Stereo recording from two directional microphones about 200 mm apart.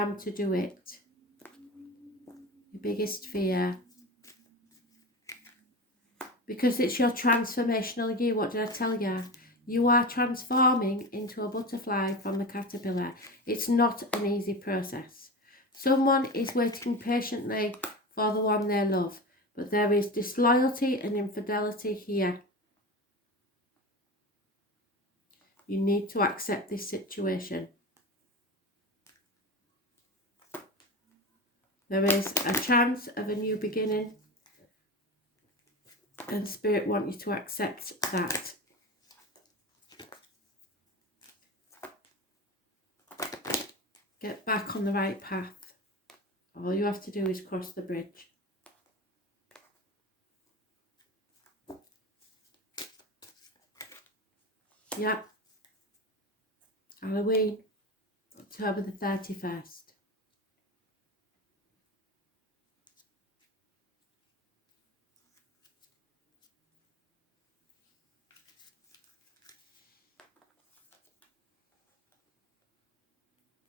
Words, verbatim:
time to do it. Your biggest fear. Because it's your transformational year. What did I tell you? You are transforming into a butterfly from the caterpillar. It's not an easy process. Someone is waiting patiently for the one they love. But there is disloyalty and infidelity here. You need to accept this situation. There is a chance of a new beginning. And Spirit want you to accept that. Get back on the right path. All you have to do is cross the bridge. Yeah. Halloween, October the thirty-first.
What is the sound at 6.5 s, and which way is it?
Speech, 45° left (ahead or behind).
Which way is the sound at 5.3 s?
15° left (ahead or behind).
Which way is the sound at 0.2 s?
45° left (ahead or behind).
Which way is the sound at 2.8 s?
50° left (ahead or behind).